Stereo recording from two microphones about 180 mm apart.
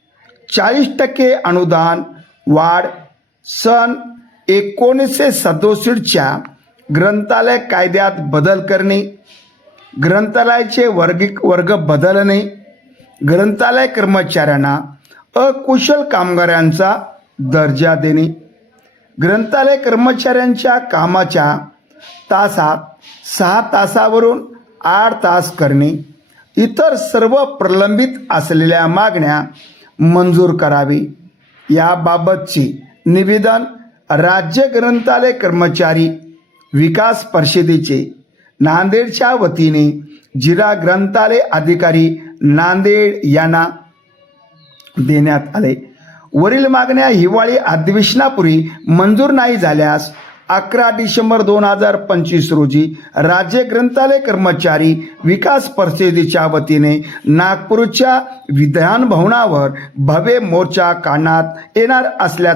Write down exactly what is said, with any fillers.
चाळीस टक्के अनुदान वाढ सन एकोणीसशे सदोसष्टच्या ग्रंथालय कायद्यात बदल करणे, ग्रंथालयाचे वर्ग वर्ग बदलणे, ग्रंथालय कर्मचाऱ्यांना अकुशल कामगारांचा दर्जा देणे, ग्रंथालय कर्मचाऱ्यांच्या कामाच्या तासात सहा तासावरून आठ तास करणे, इतर सर्व प्रलंबित असलेल्या मागण्या मंजूर करावी याबाबतचे निवेदन राज्य ग्रंथालय कर्मचारी विकास परिषदेचे नांदेडच्या वतीने जिल्हा ग्रंथालय अधिकारी नांदेड यांना देण्यात आले। वरील मागण्या हिवाळी अधिवेशनापूर्वी मंजूर नाही झाल्यास अकरा डिसेंबर दोन हजार पंचवीस रोजी राज्य ग्रंथालय कर्मचारी विकास परिषदेच्या वतीने नागपूरच्या विधान भवनावर भव्य मोर्चा काढण्यात येणार असल्याचे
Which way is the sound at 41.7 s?
15° right (ahead or behind).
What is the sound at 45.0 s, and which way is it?
A man's voice, 15° right (ahead or behind).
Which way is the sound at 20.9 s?
15° right (ahead or behind).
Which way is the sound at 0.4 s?
15° right (ahead or behind).